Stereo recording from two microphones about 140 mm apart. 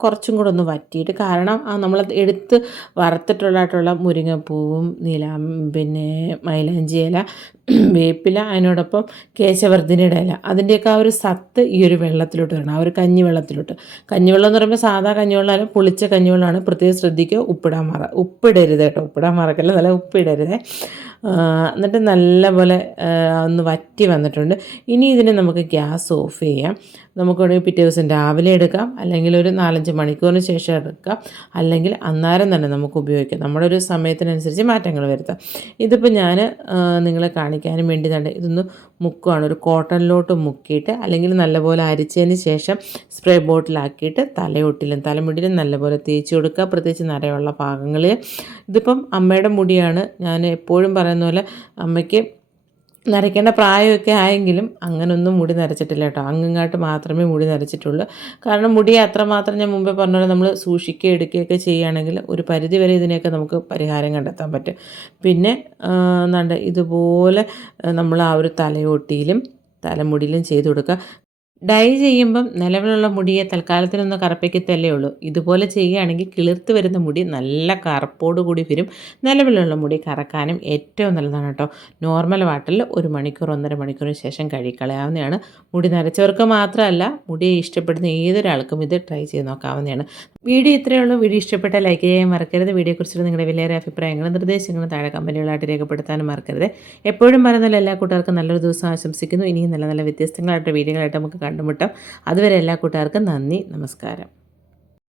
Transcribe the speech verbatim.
കുറച്ചും കൂടെ ഒന്ന് വറ്റിയിട്ട്, കാരണം ആ നമ്മൾ എടുത്ത് വറുത്തിട്ടുള്ളതായിട്ടുള്ള മുരിങ്ങപ്പൂവും നില പിന്നെ മൈലാഞ്ചി ഇല, വേപ്പില, അതിനോടൊപ്പം കേശവർദ്ധിനിയുടെ ഇല, അതിൻ്റെയൊക്കെ ആ ഒരു സത്ത് ഈ ഒരു വെള്ളത്തിലോട്ട് വരണം, ആ ഒരു കഞ്ഞിവെള്ളത്തിലോട്ട്. കഞ്ഞിവെള്ളം എന്ന് പറയുമ്പോൾ സാധാ കഞ്ഞിവെള്ളം, പുളിച്ച കഞ്ഞിവെള്ളമാണ്. പ്രത്യേകം ശ്രദ്ധിക്കുക, ഉപ്പിടാൻ മറ ഉപ്പിടരുത് കേട്ടോ, ഉപ്പിടാൻ മറക്കല്ല, നല്ല ഉപ്പിടരുത്. എന്നിട്ട് നല്ലപോലെ ഒന്ന് വറ്റി വന്നിട്ടുണ്ട്. ഇനി ഇതിനെ നമുക്ക് ഗ്യാസ് ഓഫ് ചെയ്യാം. നമുക്കൊരു പിറ്റേ ദിവസം രാവിലെ എടുക്കാം, അല്ലെങ്കിൽ ഒരു നാലഞ്ച് മണിക്കൂറിന് ശേഷം എടുക്കാം, അല്ലെങ്കിൽ അന്നേരം തന്നെ നമുക്ക് ഉപയോഗിക്കാം. നമ്മുടെ ഒരു സമയത്തിനനുസരിച്ച് മാറ്റങ്ങൾ വരുത്താം. ഇതിപ്പോൾ ഞാൻ നിങ്ങളെ കാണിക്കാനും വേണ്ടി തന്നെ ഇതൊന്ന് മുക്കുവാണ്. ഒരു കോട്ടണിലോട്ട് മുക്കിയിട്ട്, അല്ലെങ്കിൽ നല്ലപോലെ അരിച്ചതിന് ശേഷം സ്പ്രേ ബോട്ടിലാക്കിയിട്ട് തലയൊട്ടിലും തലമുടിയിലും നല്ലപോലെ തേച്ച് കൊടുക്കുക, പ്രത്യേകിച്ച് നരയുള്ള ഭാഗങ്ങളിൽ. ഇതിപ്പം അമ്മയുടെ മുടിയാണ്. ഞാൻ എപ്പോഴും പറയുന്ന പോലെ അമ്മയ്ക്ക് നരയ്ക്കേണ്ട പ്രായമൊക്കെ ആയെങ്കിലും അങ്ങനൊന്നും മുടി നരച്ചിട്ടില്ല കേട്ടോ. അങ്ങങ്ങാട്ട് മാത്രമേ മുടി നരച്ചിട്ടുള്ളൂ. കാരണം മുടി അത്രമാത്രം ഞാൻ മുമ്പേ പറഞ്ഞ പോലെ നമ്മൾ സൂക്ഷിക്കുകയോ എടുക്കുകയൊക്കെ ചെയ്യുകയാണെങ്കിൽ ഒരു പരിധി വരെ ഇതിനെയൊക്കെ നമുക്ക് പരിഹാരം കണ്ടെത്താൻ പറ്റും. പിന്നെ എന്താണ്ട് ഇതുപോലെ നമ്മൾ ആ ഒരു തലയോട്ടിയിലും തലമുടിയിലും ചെയ്ത് കൊടുക്കുക. ഡൈ ചെയ്യുമ്പം നിലവിലുള്ള മുടിയെ തൽക്കാലത്തിനൊന്ന് കറുപ്പിക്കത്തല്ലേ ഉള്ളൂ. ഇതുപോലെ ചെയ്യുകയാണെങ്കിൽ കിളിർത്ത് വരുന്ന മുടി നല്ല കറുപ്പോട് കൂടി വരും. നിലവിലുള്ള മുടി കറക്കാനും ഏറ്റവും നല്ലതാണ് കേട്ടോ. നോർമൽ വാട്ടറിൽ ഒരു മണിക്കൂർ ഒന്നര മണിക്കൂറിന് ശേഷം കഴുകിക്കളയാവുന്നതാണ്. മുടി നരച്ചവർക്ക് മാത്രമല്ല, മുടിയെ ഇഷ്ടപ്പെടുന്ന ഏതൊരാൾക്കും ഇത് ട്രൈ ചെയ്ത് നോക്കാവുന്നതാണ്. വീഡിയോ ഇത്രയേ ഉള്ളൂ. വീഡിയോ ഇഷ്ടപ്പെട്ട ലൈക്ക് ചെയ്യാൻ മറക്കരുത്. വീഡിയോയെക്കുറിച്ചുള്ള നിങ്ങളുടെ വിലയേറിയ അഭിപ്രായങ്ങളും നിർദ്ദേശങ്ങളും താഴെ കമൻറ്റുകളായിട്ട് രേഖപ്പെടുത്താനും മറക്കരുത്. എപ്പോഴും പറയുന്ന എല്ലാ കൂട്ടുകാർക്കും നല്ലൊരു ദിവസം ആശംസിക്കുന്നു. ഇനിയും നല്ല നല്ല വ്യത്യസ്തങ്ങളായിട്ട് വീഡിയോകളായിട്ട് നമുക്ക് കണ്ടുമുട്ടാം. അതുവരെ എല്ലാ കൂട്ടുകാർക്കും നന്ദി, നമസ്കാരം.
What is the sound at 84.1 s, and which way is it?
Speech, 5° right (ahead or behind).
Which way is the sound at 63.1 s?
10° right (ahead or behind).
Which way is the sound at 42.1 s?
20° right (ahead or behind).